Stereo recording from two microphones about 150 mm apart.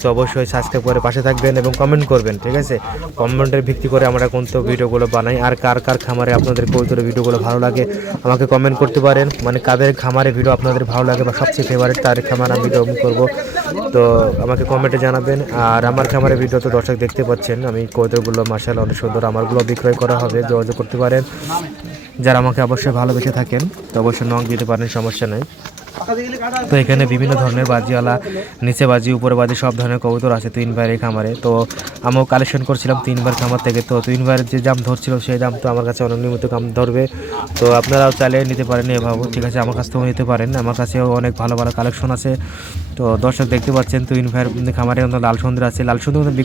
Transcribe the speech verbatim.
অবশ্যই সাবস্ক্রাইব করে পাশে থাকবেন এবং কমেন্ট করবেন, ঠিক আছে। কমেন্টের ভিত্তি করে আমরা কিন্তু ভিডিওগুলো বানাই। আর কার কার খামারে আপনাদের কবুতরের ভিডিওগুলো ভালো লাগে আমাকে কমেন্ট করতে পারেন, মানে কাদের খামারে ভিডিও আপনাদের ভালো লাগে বা সবচেয়ে ফেভারিট তার খামার আমি ভিডিও করব, তো আমাকে কমেন্টে জানাবেন। আর আমার খামারের ভিডিও তো দর্শক দেখতে পাচ্ছেন, আমি কবুতরগুলো মাশাআল্লাহ অনেক সুন্দর, আমারগুলো বিক্রয় করা হবে, যোগাযোগ করতে পারেন। যারা আমাকে অবশ্যই ভালোবেসে থাকেন তো অবশ্যই নক দিতে পারেন, সমস্যা নেই। তো এখানে বিভিন্ন ধরনের বাজিওয়ালা, নিচে বাজি উপরে বাজি সব ধরনের কবুতর আছে তিন ভাইয়ের খামারে। তো আমিও কালেকশন করছিলাম তিন ভাইয়ের খামার থেকে, তো তিন ভাইয়ের যে দাম ধরছিল সেই দাম তো আমার কাছে অনেক নিয়মিত দাম ধরবে, তো আপনারাও চাইলে নিতে পারেন এভাবে, ঠিক আছে। আমার কাছ থেকেও নিতে পারেন, আমার কাছেও অনেক ভালো ভালো কালেকশন আছে। তো দর্শক দেখতে পাচ্ছেন তিন ভাইয়ের খামারে লাল সুন্দর আছে, লাল সুন্দর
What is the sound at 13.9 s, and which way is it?
Speech, 15° right (ahead or behind).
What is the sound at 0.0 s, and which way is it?
Speech, 10° right (ahead or behind).